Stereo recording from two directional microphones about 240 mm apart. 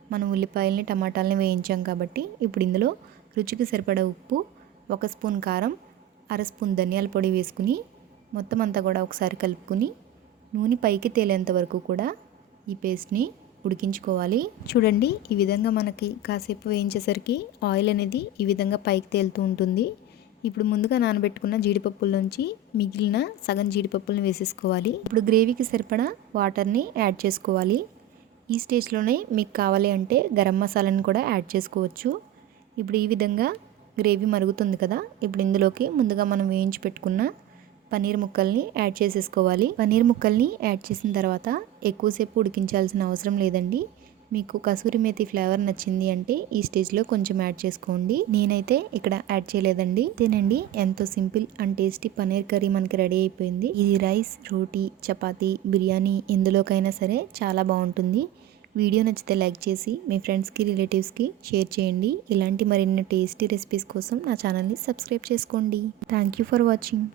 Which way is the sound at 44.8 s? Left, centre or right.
Right.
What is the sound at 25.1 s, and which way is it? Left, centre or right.
A woman's voice, right.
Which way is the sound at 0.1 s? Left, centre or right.
Right.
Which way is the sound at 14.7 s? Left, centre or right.
Left.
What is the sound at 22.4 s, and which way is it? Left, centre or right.
A woman's voice, left.